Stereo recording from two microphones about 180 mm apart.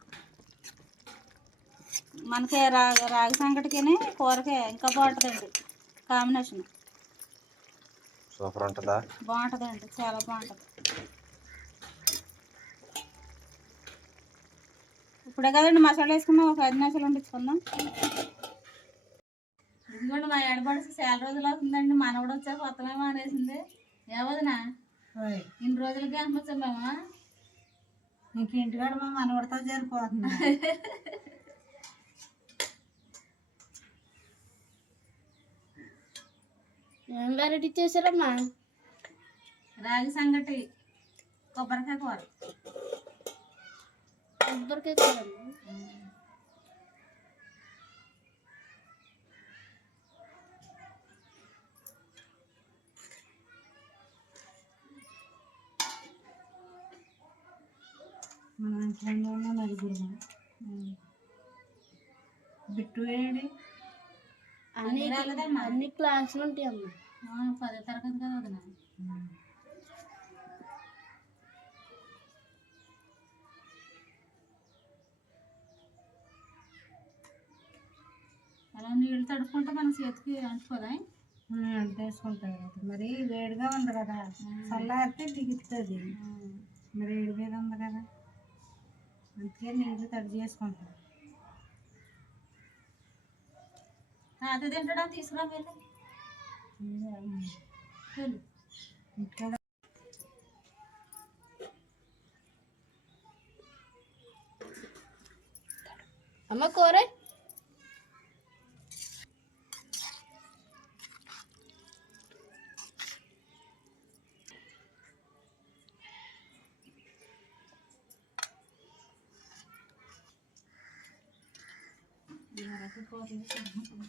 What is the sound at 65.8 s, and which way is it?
A woman's voice, 55° right (ahead or behind).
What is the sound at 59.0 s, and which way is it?
Speech, 15° right (ahead or behind).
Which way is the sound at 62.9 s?
10° right (ahead or behind).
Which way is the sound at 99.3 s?
5° right (ahead or behind).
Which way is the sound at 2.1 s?
5° left (ahead or behind).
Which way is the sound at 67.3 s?
15° left (ahead or behind).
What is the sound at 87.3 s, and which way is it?
Speech, 10° right (ahead or behind).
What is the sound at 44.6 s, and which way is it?
Speech, 55° right (ahead or behind).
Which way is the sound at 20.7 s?
15° left (ahead or behind).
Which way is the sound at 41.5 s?
15° left (ahead or behind).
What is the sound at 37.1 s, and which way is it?
A woman's voice, 55° right (ahead or behind).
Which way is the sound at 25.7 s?
15° left (ahead or behind).